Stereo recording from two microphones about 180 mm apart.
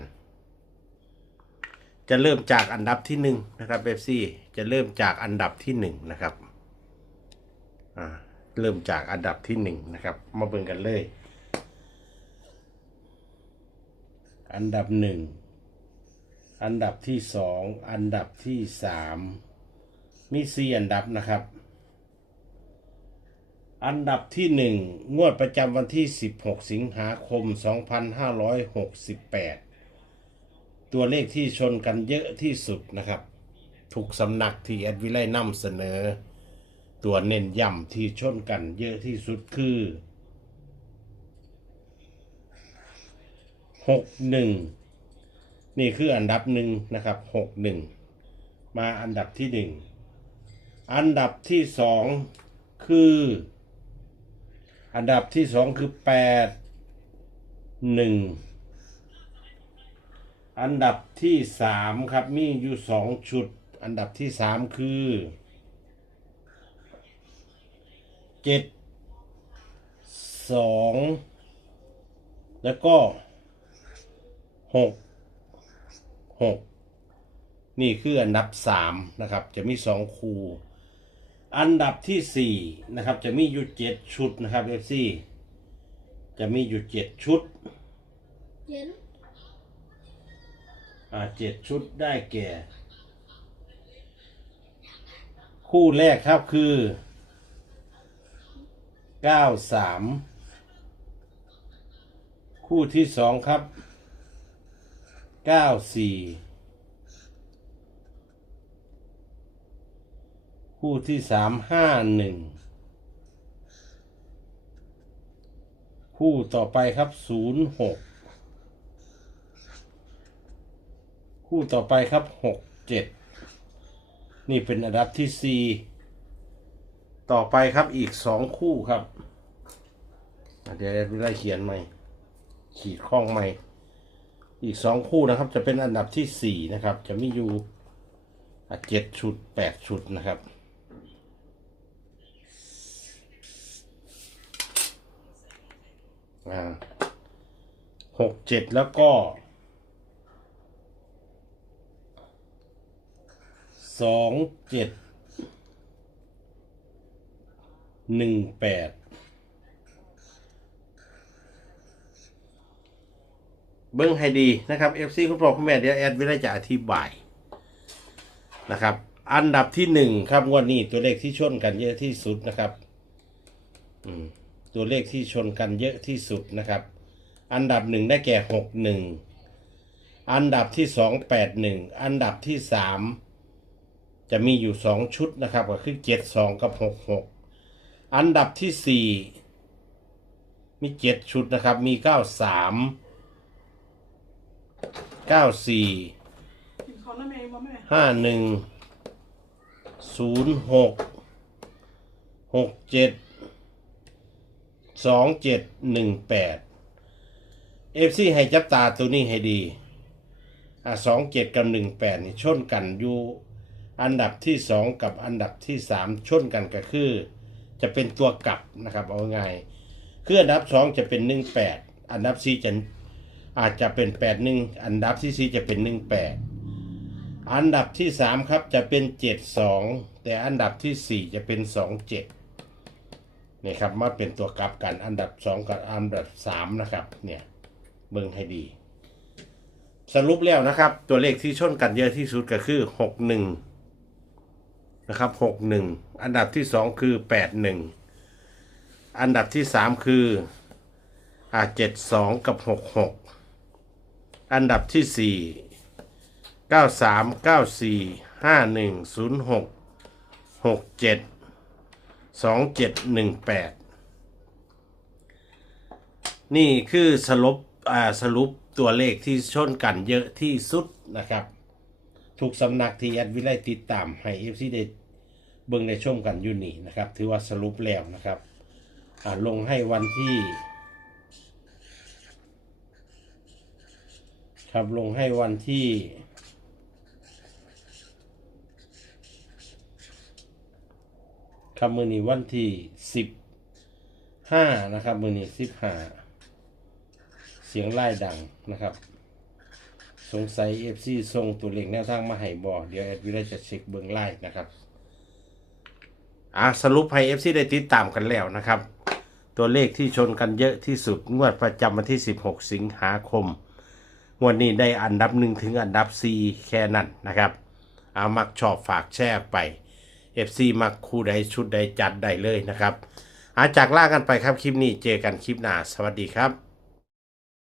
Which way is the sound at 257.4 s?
Centre (ahead or behind).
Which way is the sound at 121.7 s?
40° right (ahead or behind).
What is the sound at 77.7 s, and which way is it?
Speech, 40° right (ahead or behind).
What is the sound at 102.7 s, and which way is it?
Speech, 40° right (ahead or behind).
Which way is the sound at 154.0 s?
40° right (ahead or behind).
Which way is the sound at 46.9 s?
45° right (ahead or behind).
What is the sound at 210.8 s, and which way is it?
Speech, 40° right (ahead or behind).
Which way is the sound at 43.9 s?
50° right (ahead or behind).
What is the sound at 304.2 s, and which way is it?
Speech, 40° right (ahead or behind).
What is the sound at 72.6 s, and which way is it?
Speech, 40° right (ahead or behind).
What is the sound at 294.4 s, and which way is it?
Speech, 40° right (ahead or behind).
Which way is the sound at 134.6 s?
30° right (ahead or behind).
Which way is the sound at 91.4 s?
50° right (ahead or behind).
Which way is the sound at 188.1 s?
35° right (ahead or behind).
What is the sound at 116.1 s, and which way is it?
Speech, 40° right (ahead or behind).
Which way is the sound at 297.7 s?
45° right (ahead or behind).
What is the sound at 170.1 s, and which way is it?
Speech, 30° right (ahead or behind).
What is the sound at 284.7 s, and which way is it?
Speech, 45° right (ahead or behind).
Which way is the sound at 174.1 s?
45° right (ahead or behind).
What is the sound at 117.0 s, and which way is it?
Speech, 40° right (ahead or behind).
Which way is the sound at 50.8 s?
45° right (ahead or behind).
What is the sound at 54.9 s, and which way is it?
Speech, 45° right (ahead or behind).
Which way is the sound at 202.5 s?
40° right (ahead or behind).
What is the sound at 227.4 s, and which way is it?
Speech, 35° right (ahead or behind).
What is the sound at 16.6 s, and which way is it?
Speech, 45° right (ahead or behind).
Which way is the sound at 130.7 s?
25° right (ahead or behind).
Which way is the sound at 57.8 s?
50° right (ahead or behind).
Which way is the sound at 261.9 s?
Centre (ahead or behind).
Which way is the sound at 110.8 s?
40° right (ahead or behind).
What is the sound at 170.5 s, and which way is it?
Speech, 40° right (ahead or behind).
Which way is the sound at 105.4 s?
40° right (ahead or behind).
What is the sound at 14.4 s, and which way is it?
Speech, 45° right (ahead or behind).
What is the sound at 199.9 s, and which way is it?
Speech, 40° right (ahead or behind).